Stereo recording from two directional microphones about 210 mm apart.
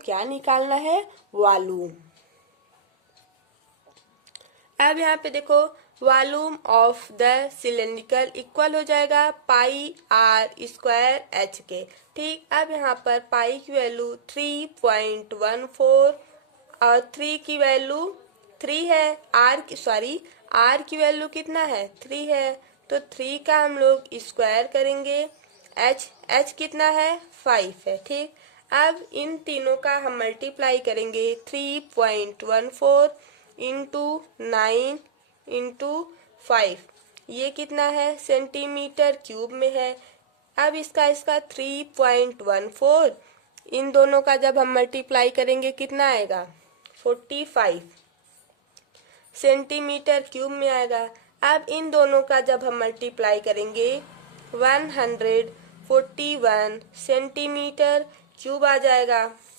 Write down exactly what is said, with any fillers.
क्या निकालना है, वॉल्यूम। अब यहाँ पे देखो volume of the cylindrical equal हो जाएगा पाई आर स्क्वायर एच के। ठीक, अब यहाँ पर पाई की value three point one four और थ्री की वैल्यू थ्री है, आर की सॉरी आर की वैल्यू कितना है, थ्री है, तो थ्री का हम लोग स्क्वायर करेंगे। एच एच कितना है, फाइव है। ठीक, अब इन तीनों का हम मल्टीप्लाई करेंगे three point one four into nine into five, ये कितना है, सेंटीमीटर क्यूब में है। अब इसका इसका थ्री पॉइंट वन फोर इन दोनों का जब हम मल्टीप्लाई करेंगे कितना आएगा, फोर्टी फाइव सेंटीमीटर क्यूब में आएगा। अब इन दोनों का जब हम मल्टीप्लाई करेंगे one hundred forty one centimetre cube आ जाएगा।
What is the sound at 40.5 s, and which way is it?
A woman's voice, 55° right (ahead or behind).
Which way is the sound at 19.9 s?
55° right (ahead or behind).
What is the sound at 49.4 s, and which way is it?
A woman's voice, 55° right (ahead or behind).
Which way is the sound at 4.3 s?
40° right (ahead or behind).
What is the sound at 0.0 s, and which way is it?
Speech, 35° right (ahead or behind).